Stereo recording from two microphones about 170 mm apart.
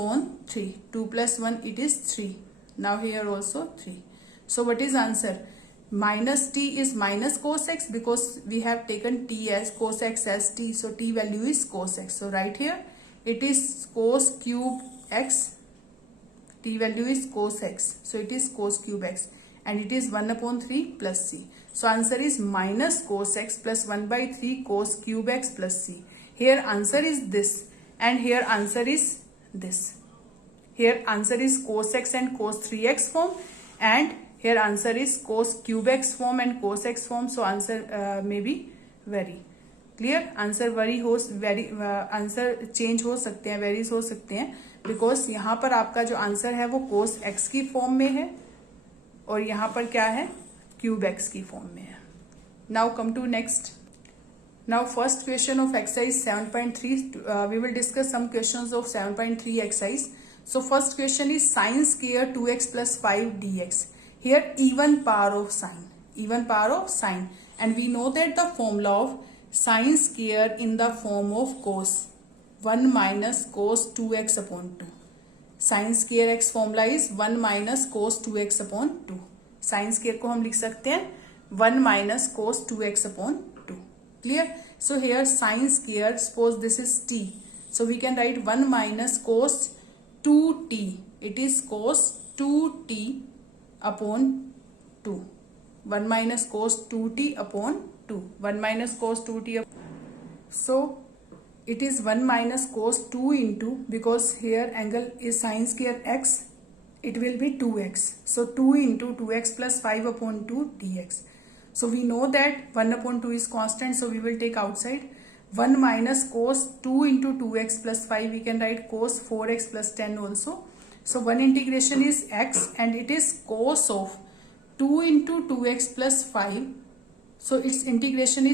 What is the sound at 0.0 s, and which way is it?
A woman's voice, 20° left (ahead or behind).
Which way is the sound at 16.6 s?
20° left (ahead or behind).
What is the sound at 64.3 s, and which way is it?
A woman's voice, 20° left (ahead or behind).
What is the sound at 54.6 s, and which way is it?
A woman's voice, 10° left (ahead or behind).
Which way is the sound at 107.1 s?
15° left (ahead or behind).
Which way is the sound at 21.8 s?
20° left (ahead or behind).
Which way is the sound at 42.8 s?
15° left (ahead or behind).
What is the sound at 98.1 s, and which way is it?
A woman's voice, 5° right (ahead or behind).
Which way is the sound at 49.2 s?
15° left (ahead or behind).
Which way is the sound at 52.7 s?
5° left (ahead or behind).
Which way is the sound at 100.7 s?
15° left (ahead or behind).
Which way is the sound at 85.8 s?
20° left (ahead or behind).